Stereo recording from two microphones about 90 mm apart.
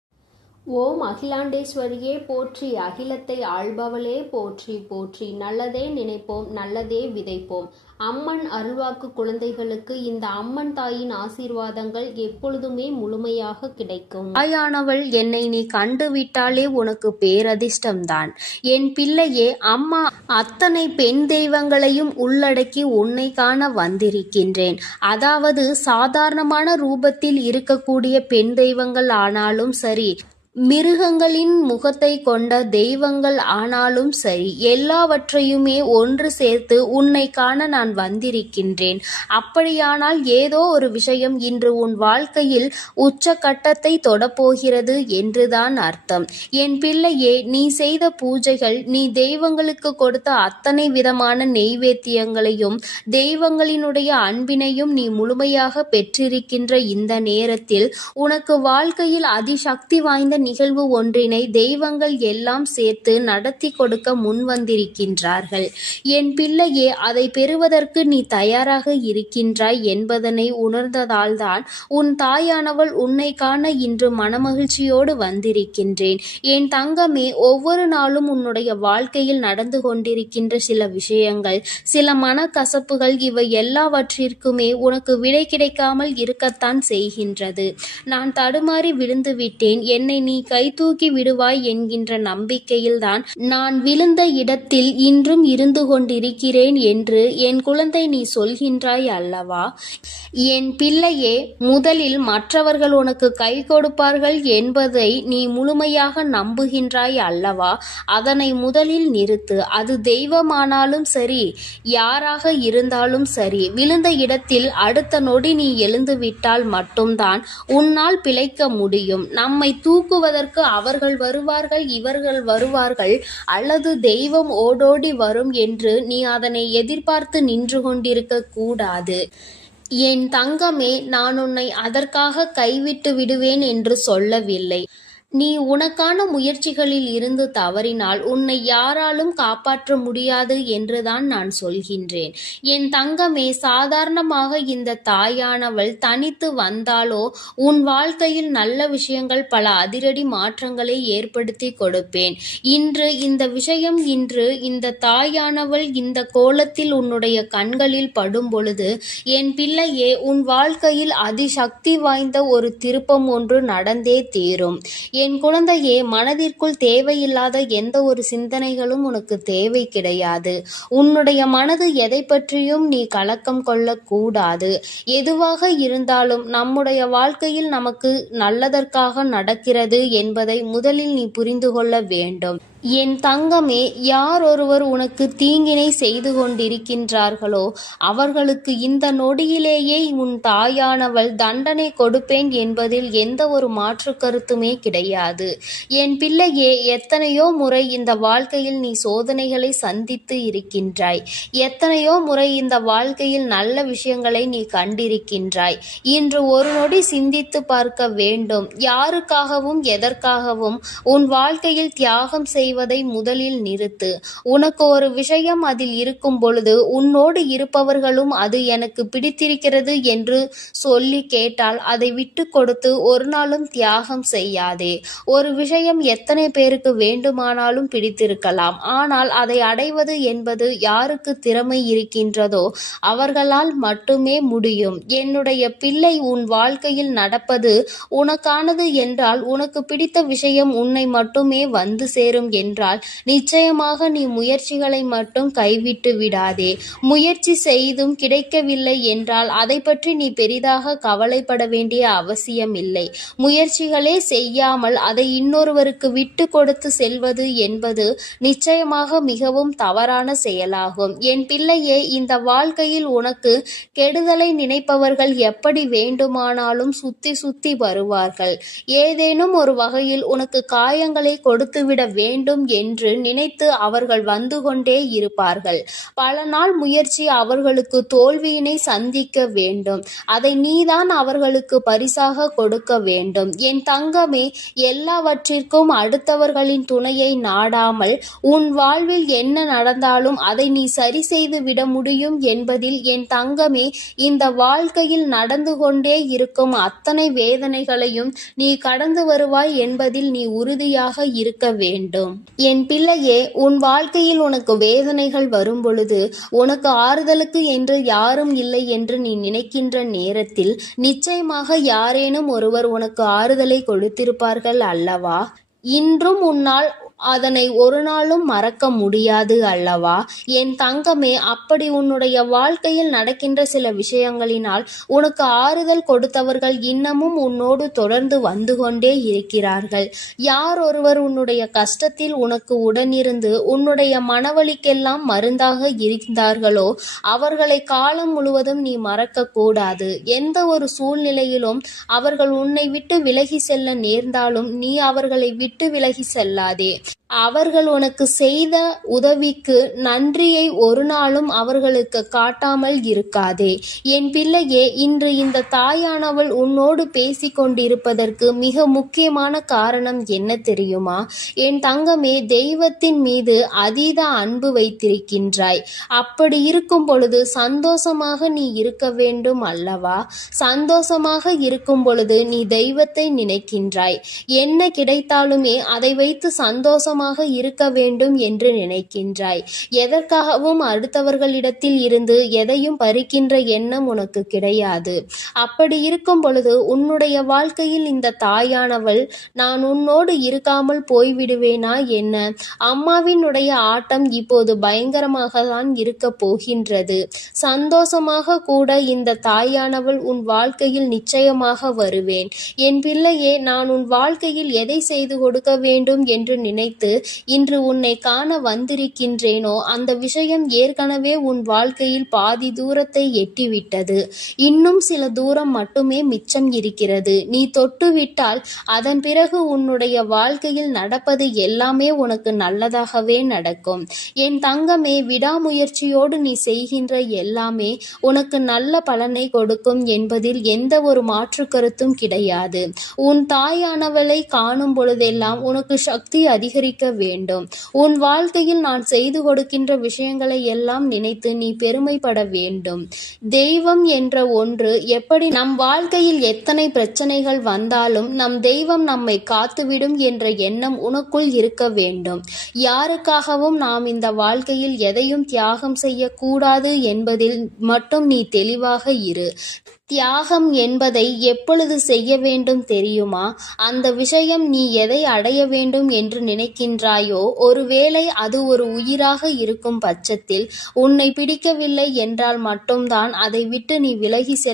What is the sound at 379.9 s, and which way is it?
A woman's voice, 45° left (ahead or behind).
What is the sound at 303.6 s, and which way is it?
Speech, 30° left (ahead or behind).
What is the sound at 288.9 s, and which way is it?
A woman's voice, 40° left (ahead or behind).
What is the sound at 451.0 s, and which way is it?
A woman's voice, 40° left (ahead or behind).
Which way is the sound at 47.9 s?
45° left (ahead or behind).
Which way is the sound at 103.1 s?
65° left (ahead or behind).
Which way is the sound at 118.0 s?
60° left (ahead or behind).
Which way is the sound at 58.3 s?
40° left (ahead or behind).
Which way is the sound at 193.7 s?
40° left (ahead or behind).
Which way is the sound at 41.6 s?
30° left (ahead or behind).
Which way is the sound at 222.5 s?
40° left (ahead or behind).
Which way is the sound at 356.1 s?
40° left (ahead or behind).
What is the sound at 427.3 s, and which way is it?
A woman's voice, 45° left (ahead or behind).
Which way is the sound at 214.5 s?
40° left (ahead or behind).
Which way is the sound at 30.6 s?
50° left (ahead or behind).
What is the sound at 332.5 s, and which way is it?
A woman's voice, 40° left (ahead or behind).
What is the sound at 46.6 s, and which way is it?
A woman's voice, 50° left (ahead or behind).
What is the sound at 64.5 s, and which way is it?
A woman's voice, 55° left (ahead or behind).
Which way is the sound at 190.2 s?
35° left (ahead or behind).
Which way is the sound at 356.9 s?
45° left (ahead or behind).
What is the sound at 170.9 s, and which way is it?
Speech, 35° left (ahead or behind).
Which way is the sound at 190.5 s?
60° left (ahead or behind).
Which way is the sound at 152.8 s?
60° left (ahead or behind).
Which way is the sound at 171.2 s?
50° left (ahead or behind).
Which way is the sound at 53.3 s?
45° left (ahead or behind).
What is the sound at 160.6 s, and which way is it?
Speech, 45° left (ahead or behind).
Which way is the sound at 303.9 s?
40° left (ahead or behind).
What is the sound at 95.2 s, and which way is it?
A woman's voice, 65° left (ahead or behind).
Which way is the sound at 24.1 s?
50° left (ahead or behind).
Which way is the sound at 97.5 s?
60° left (ahead or behind).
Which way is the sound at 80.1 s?
65° left (ahead or behind).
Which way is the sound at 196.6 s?
35° right (ahead or behind).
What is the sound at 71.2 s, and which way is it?
Speech, 45° left (ahead or behind).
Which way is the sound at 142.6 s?
70° left (ahead or behind).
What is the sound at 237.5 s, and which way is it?
A woman's voice, 45° left (ahead or behind).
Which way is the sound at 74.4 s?
60° left (ahead or behind).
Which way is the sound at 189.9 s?
60° left (ahead or behind).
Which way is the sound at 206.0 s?
45° left (ahead or behind).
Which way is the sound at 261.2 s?
50° left (ahead or behind).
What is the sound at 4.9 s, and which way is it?
A woman's voice, 55° left (ahead or behind).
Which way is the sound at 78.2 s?
30° left (ahead or behind).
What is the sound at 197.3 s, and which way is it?
A woman's voice, 45° left (ahead or behind).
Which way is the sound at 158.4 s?
60° left (ahead or behind).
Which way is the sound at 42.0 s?
40° left (ahead or behind).